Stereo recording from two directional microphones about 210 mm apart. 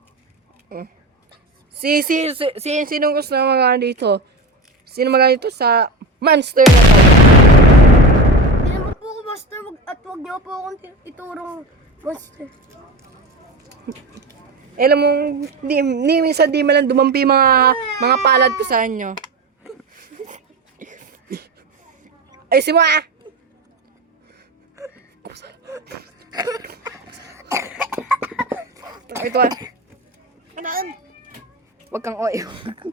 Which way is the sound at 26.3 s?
20° right (ahead or behind).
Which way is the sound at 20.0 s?
35° right (ahead or behind).